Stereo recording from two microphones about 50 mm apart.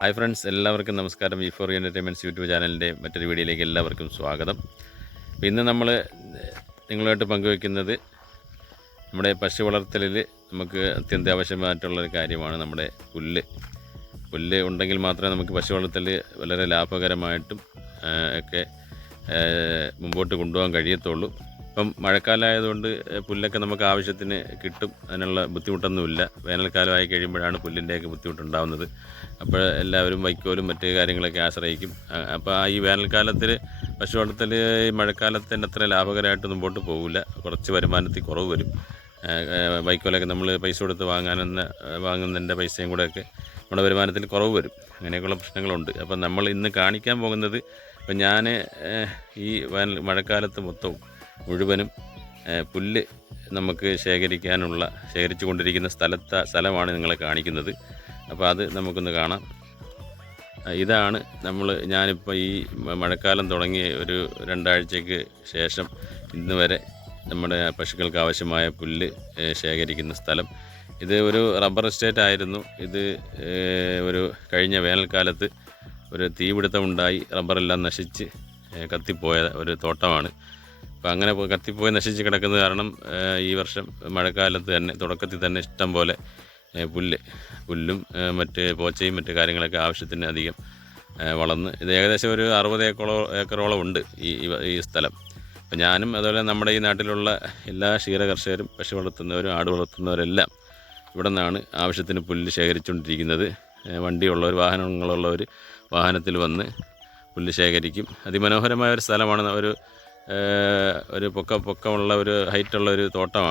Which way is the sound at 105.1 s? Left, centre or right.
Right.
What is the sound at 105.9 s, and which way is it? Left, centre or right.
Speech, centre.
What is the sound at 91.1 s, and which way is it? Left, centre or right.
Speech, centre.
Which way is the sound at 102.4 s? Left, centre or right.
Right.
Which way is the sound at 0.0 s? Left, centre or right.
Centre.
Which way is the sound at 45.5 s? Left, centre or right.
Right.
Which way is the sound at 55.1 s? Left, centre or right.
Right.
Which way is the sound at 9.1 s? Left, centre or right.
Right.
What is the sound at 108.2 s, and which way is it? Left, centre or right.
Speech, centre.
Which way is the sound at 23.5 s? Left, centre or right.
Right.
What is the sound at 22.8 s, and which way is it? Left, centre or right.
Speech, right.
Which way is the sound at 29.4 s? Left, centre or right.
Right.